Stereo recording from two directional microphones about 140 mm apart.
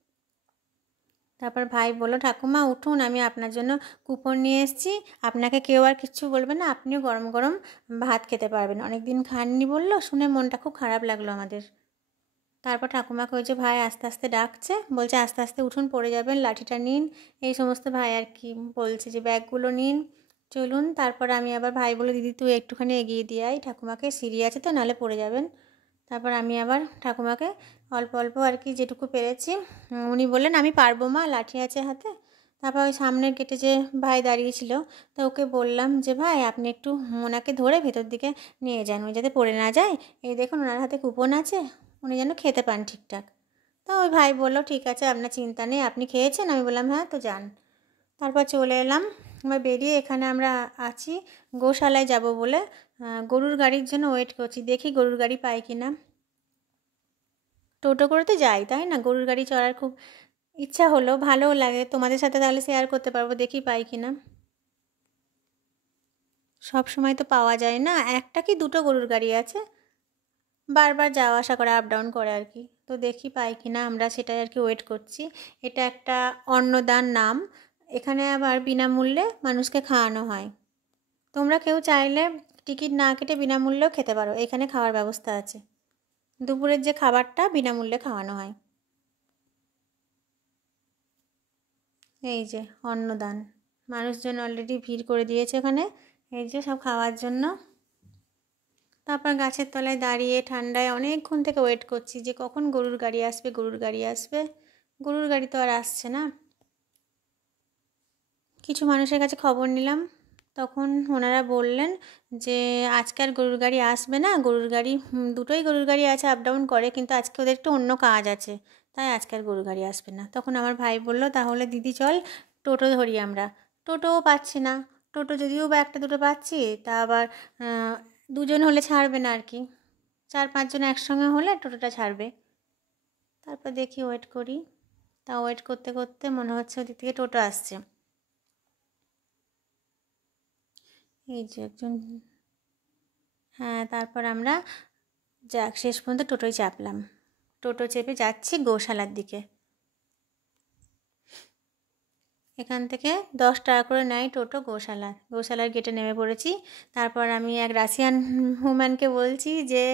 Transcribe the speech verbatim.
তারপর ভাই বলল, ঠাকুমা উঠুন, আমি আপনার জন্য কুপন নিয়ে এসেছি, আপনাকে কেউ আর কিচ্ছু বলবে না, আপনিও গরম গরম ভাত খেতে পারবেন। অনেক দিন খাননি বললো, শুনে মনটা খুব খারাপ লাগলো আমাদের। তারপর ঠাকুমাকে ওই যে ভাই আস্তে আস্তে ডাকছে, বলছে আস্তে আস্তে উঠুন, পড়ে যাবেন, লাঠিটা নিন, এই সমস্ত ভাই আর কি বলছে যে ব্যাগগুলো নিন, চলুন। তারপর আমি আবার ভাই বলে, দিদি তুই একটুখানি এগিয়ে দিয়ে আয়, ঠাকুমাকে সিঁড়ি আছে তো, নাহলে পড়ে যাবেন। তারপর আমি আবার ঠাকুমাকে অল্প অল্প আর কি যেটুকু পেরেছি, উনি বললেন আমি পারবো মা, লাঠি আছে হাতে। তারপর ওই সামনের গেটে যে ভাই দাঁড়িয়েছিল, তো ওকে বললাম যে ভাই আপনি একটু ওনাকে ধরে ভেতর দিকে নিয়ে যান, উনি যাতে পড়ে না যায়, এই দেখুন ওনার হাতে কুপন আছে, উনি যেন খেতে পান ঠিকঠাক। তো ওই ভাই বললো ঠিক আছে, আপনার চিন্তা নেই, আপনি খেয়েছেন? আমি বললাম হ্যাঁ, তো যান। তারপর চলে এলাম, আমরা বেরিয়ে এখানে আমরা আছি গোশালায় যাব বলে, গরুর গাড়ির জন্য ওয়েট করছি, দেখি গরুর গাড়ি পাই কি না। টোটো করেতে যাই তাই না, গরুর গাড়ি চড়ার খুব ইচ্ছা হলো, ভালোও লাগে, তোমাদের সাথে তাহলে শেয়ার করতে পারবো, দেখি পাই কি না। সব সময় তো পাওয়া যায় না, একটা কি দুটো গরুর গাড়ি আছে, বারবার যাওয়া আসা করে, আপ ডাউন করে আর কি, তো দেখি পাই কি না, আমরা সেটাই আর কি ওয়েট করছি। এটা একটা অন্নদান নাম, এখানে আবার বিনামূল্যে মানুষকে খাওয়ানো হয়। তোমরা কেউ চাইলে টিকিট না কেটে বিনামূল্যেও খেতে পারো, এখানে খাওয়ার ব্যবস্থা আছে, দুপুরের যে খাবারটা বিনামূল্যে খাওয়ানো হয়। এই যে অন্নদান, মানুষজন অলরেডি ভিড় করে দিয়েছে ওখানে, এই যে সব খাওয়ার জন্য। তারপর গাছের তলায় দাঁড়িয়ে ঠান্ডায় অনেকক্ষণ থেকে ওয়েট করছি যে কখন গরুর গাড়ি আসবে, গরুর গাড়ি আসবে, গরুর গাড়ি তো আর আসছে না। কিছু মানুষের কাছে খবর নিলাম, তখন ওনারা বললেন যে আজকে আর গরুর গাড়ি আসবে না, গরুর গাড়ি দুটোই গরুর গাড়ি আছে, আপ ডাউন করে, কিন্তু আজকে ওদের একটু অন্য কাজ আছে, তাই আজকে আর গরুর গাড়ি আসবে না। তখন আমার ভাই বলল তাহলে দিদি চল টোটো ধরি আমরা। টোটোও পাচ্ছি না, টোটো যদিও বা একটা দুটো পাচ্ছি, তা আবার দুজন হলে ছাড়বে না আর কি, চার পাঁচজন একসঙ্গে হলে টোটোটা ছাড়বে। তারপর দেখি ওয়েট করি, তা ওয়েট করতে করতে মনে হচ্ছে ওদিক থেকে টোটো আসছে। এই যে একজন, হ্যাঁ। তারপর আমরা যাক শেষ পর্যন্ত টোটোয় চাপলাম, টোটো চেপে যাচ্ছি গোশালার দিকে। এখান থেকে দশ টাকা করে নেয় টোটো গোশালা, গোশালার গেটে নেমে পড়েছি। তারপর আমি এক রাশিয়ান হুম্যানকে বলছি যে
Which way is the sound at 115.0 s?
25° right (ahead or behind).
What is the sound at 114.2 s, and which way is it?
Speech, 40° right (ahead or behind).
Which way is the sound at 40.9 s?
35° right (ahead or behind).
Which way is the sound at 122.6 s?
35° right (ahead or behind).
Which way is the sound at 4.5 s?
45° right (ahead or behind).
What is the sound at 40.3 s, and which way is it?
Speech, 25° right (ahead or behind).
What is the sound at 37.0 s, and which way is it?
Speech, 25° right (ahead or behind).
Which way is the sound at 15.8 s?
35° right (ahead or behind).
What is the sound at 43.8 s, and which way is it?
A woman's voice, 45° right (ahead or behind).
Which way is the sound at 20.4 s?
35° right (ahead or behind).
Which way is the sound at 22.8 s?
55° right (ahead or behind).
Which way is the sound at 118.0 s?
55° right (ahead or behind).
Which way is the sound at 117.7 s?
35° right (ahead or behind).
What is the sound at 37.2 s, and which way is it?
A woman's voice, 40° right (ahead or behind).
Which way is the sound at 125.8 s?
30° right (ahead or behind).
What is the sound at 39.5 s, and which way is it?
Speech, 50° right (ahead or behind).